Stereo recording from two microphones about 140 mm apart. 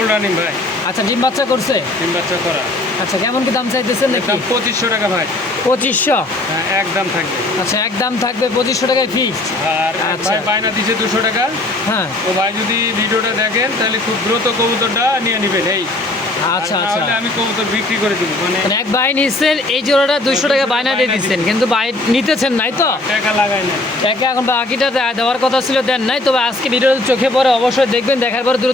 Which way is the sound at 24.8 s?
5° left (ahead or behind).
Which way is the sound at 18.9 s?
20° left (ahead or behind).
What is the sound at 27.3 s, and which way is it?
Speech, centre (ahead or behind).